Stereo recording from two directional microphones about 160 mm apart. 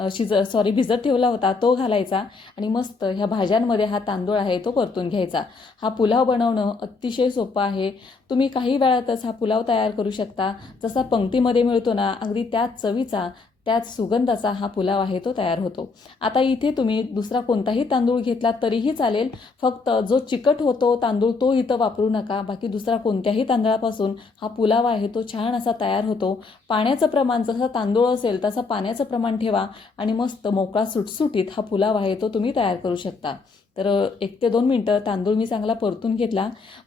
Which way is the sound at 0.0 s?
30° left (ahead or behind).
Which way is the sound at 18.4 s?
30° left (ahead or behind).